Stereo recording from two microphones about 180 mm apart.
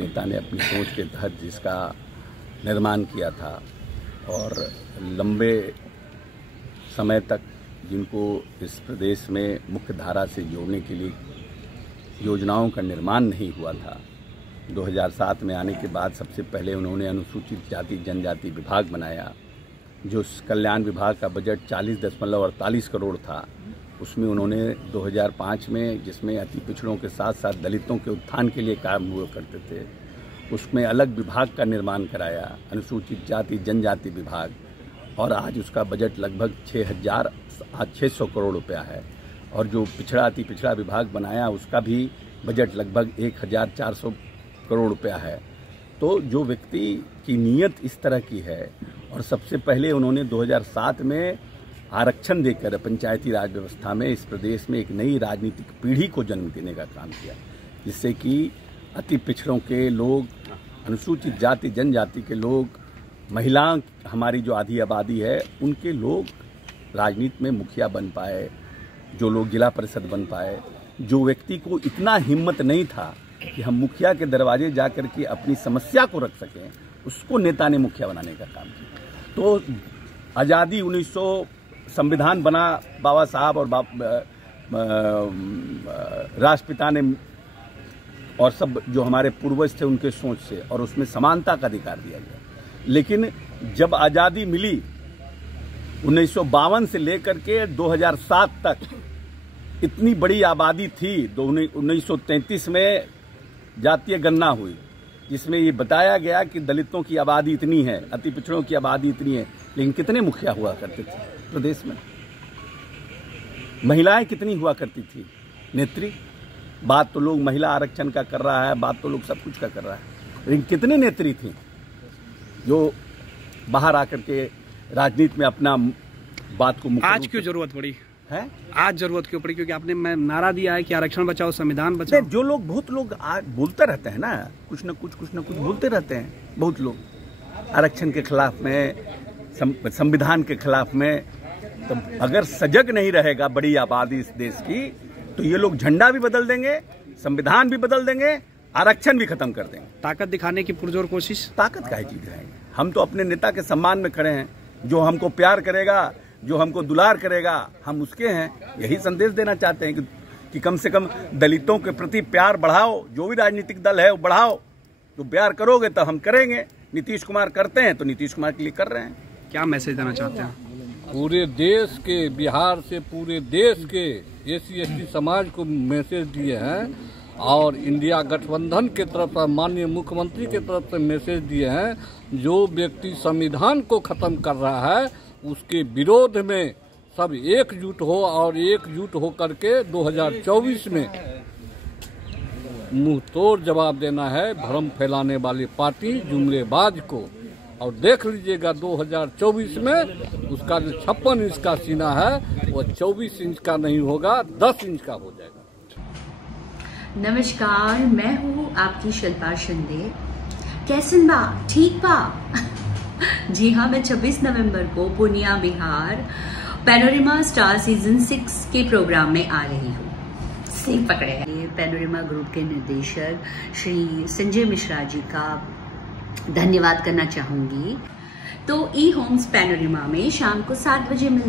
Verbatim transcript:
नेता ने अपनी सोच के तहत जिसका निर्माण किया था और लंबे समय तक जिनको इस प्रदेश में मुख्य धारा से जोड़ने के लिए योजनाओं का निर्माण नहीं हुआ था, दो हज़ार सात में आने के बाद सबसे पहले उन्होंने अनुसूचित जाति जनजाति विभाग बनाया। जो कल्याण विभाग का बजट चालीस दशमलव अड़तालीस करोड़ था, उसमें उन्होंने दो हज़ार पाँच में, जिसमें अति पिछड़ों के साथ साथ दलितों के उत्थान के लिए काम हुआ करते थे, उसमें अलग विभाग का निर्माण कराया, अनुसूचित जाति जनजाति विभाग, और आज उसका बजट लगभग छः हज़ार छः सौ करोड़ रुपया है। और जो पिछड़ा अति पिछड़ा विभाग बनाया उसका भी बजट लगभग एक हज़ार चार सौ करोड़ रुपया है। तो जो व्यक्ति की नीयत इस तरह की है, और सबसे पहले उन्होंने दो हज़ार सात में आरक्षण देकर पंचायती राज व्यवस्था में इस प्रदेश में एक नई राजनीतिक पीढ़ी को जन्म देने का काम किया, जिससे कि अति पिछड़ों के लोग, अनुसूचित जाति जनजाति के लोग, महिलाओं, हमारी जो आधी आबादी है, उनके लोग राजनीति में मुखिया बन पाए, जो लोग जिला परिषद बन पाए। जो व्यक्ति को इतना हिम्मत नहीं था कि हम मुखिया के दरवाजे जाकर के अपनी समस्या को रख सकें, उसको नेता ने मुखिया बनाने का काम किया। तो आज़ादी उन्नीस सौ संविधान बना बाबा साहब और राष्ट्रपिता ने और सब जो हमारे पूर्वज थे उनके सोच से, और उसमें समानता का अधिकार दिया गया। लेकिन जब आज़ादी मिली उन्नीस सौ बावन से लेकर के दो हज़ार सात तक, इतनी बड़ी आबादी थी। दो उन्नीस सौ तैंतीस में जातीय गणना हुई, जिसमें ये बताया गया कि दलितों की आबादी इतनी है, अति पिछड़ों की आबादी इतनी है, लेकिन कितने मुखिया हुआ करते थे प्रदेश में? महिलाएं कितनी हुआ करती थी नेत्री? बात तो लोग महिला आरक्षण का कर रहा है, बात तो लोग सब कुछ का कर रहा है, लेकिन कितने नेत्री थी जो बाहर आकर के राजनीति में अपना बात को? आज क्यों जरूरत पड़ी है? आज जरूरत क्यों पड़ी? क्योंकि आपने मैं नारा दिया है कि आरक्षण बचाओ, संविधान बचाओ। जो लोग, बहुत लोग आज बोलते रहते हैं ना, कुछ न कुछ कुछ न कुछ बोलते रहते हैं। बहुत लोग आरक्षण के खिलाफ में, संविधान के खिलाफ में। तो अगर सजग नहीं रहेगा बड़ी आबादी इस देश की, तो ये लोग झंडा भी बदल देंगे, संविधान भी बदल देंगे, आरक्षण भी खत्म कर देंगे। ताकत दिखाने की पुरजोर कोशिश। ताकत का ही चीज रहेंगे। हम तो अपने नेता के सम्मान में खड़े हैं। जो हमको प्यार करेगा, जो हमको दुलार करेगा, हम उसके हैं। यही संदेश देना चाहते हैं कि, कि कम से कम दलितों के प्रति प्यार बढ़ाओ। जो भी राजनीतिक दल है वो बढ़ाओ। तो प्यार करोगे तो हम करेंगे। नीतीश कुमार करते हैं तो नीतीश कुमार के लिए कर रहे हैं। क्या मैसेज देना चाहते हैं? पूरे देश के, बिहार से पूरे देश के एस सी एस टी समाज को मैसेज दिए हैं, और इंडिया गठबंधन के तरफ से, माननीय मुख्यमंत्री के तरफ से मैसेज दिए हैं, जो व्यक्ति संविधान को खत्म कर रहा है उसके विरोध में सब एकजुट हो, और एकजुट होकर के दो हज़ार चौबीस में मुंह तोड़ जवाब देना है भ्रम फैलाने वाली पार्टी जुमलेबाज को। और देख लीजिएगा दो हज़ार चौबीस में उसका जो छप्पन इंच का सीना है वो चौबीस इंच का नहीं होगा, दस इंच का हो जाएगा। नमस्कार, मैं हूँ आपकी शिल्पा शिंदे। कैसन बा? ठीक बा? जी हाँ, मैं छब्बीस नवंबर को Purnia Bihar panorama star season six के प्रोग्राम में आ रही हूँ। सीख पकड़े हैं। पैनोरमा ग्रुप के निर्देशक श्री संजय मिश्रा जी का धन्यवाद करना चाहूंगी। तो ई होम्स पैनोरमा में शाम को सात बजे मिल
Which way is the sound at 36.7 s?
30° left (ahead or behind).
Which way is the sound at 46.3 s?
25° left (ahead or behind).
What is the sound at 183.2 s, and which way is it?
A man's voice, 30° left (ahead or behind).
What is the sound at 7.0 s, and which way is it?
Speech, 25° left (ahead or behind).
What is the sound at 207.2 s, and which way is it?
A woman's voice, 25° right (ahead or behind).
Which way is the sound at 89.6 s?
20° left (ahead or behind).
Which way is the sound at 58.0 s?
25° left (ahead or behind).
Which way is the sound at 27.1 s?
5° left (ahead or behind).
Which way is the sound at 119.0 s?
5° left (ahead or behind).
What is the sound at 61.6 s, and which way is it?
Speech, 25° left (ahead or behind).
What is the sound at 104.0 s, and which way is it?
Speech, 25° left (ahead or behind).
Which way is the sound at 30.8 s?
30° left (ahead or behind).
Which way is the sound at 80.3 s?
25° left (ahead or behind).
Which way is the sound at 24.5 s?
30° left (ahead or behind).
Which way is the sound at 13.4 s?
30° left (ahead or behind).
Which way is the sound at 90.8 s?
25° left (ahead or behind).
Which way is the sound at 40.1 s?
30° left (ahead or behind).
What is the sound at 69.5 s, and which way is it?
Speech, 25° left (ahead or behind).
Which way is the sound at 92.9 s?
25° left (ahead or behind).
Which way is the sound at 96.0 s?
25° left (ahead or behind).